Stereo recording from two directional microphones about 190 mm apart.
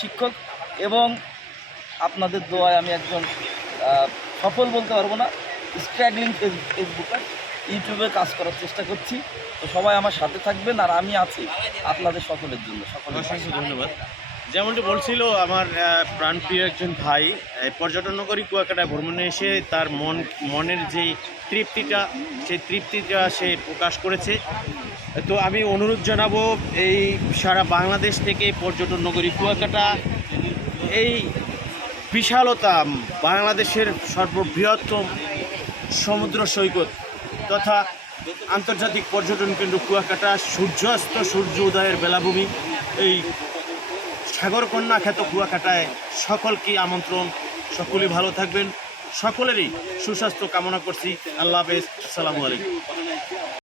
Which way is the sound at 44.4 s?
15° left (ahead or behind).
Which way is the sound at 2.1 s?
10° left (ahead or behind).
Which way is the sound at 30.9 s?
10° left (ahead or behind).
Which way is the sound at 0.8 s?
5° left (ahead or behind).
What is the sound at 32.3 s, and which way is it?
A man's voice, 10° left (ahead or behind).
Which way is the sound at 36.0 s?
15° left (ahead or behind).